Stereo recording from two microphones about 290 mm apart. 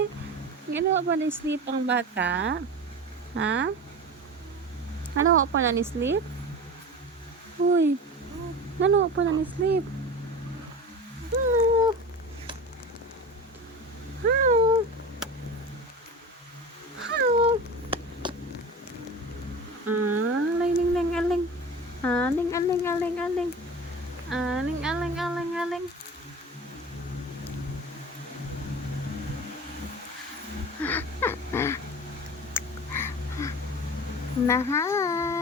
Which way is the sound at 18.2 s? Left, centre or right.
Centre.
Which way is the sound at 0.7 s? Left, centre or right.
Right.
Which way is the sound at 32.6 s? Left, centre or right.
Centre.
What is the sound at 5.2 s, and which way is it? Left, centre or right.
A woman's voice, right.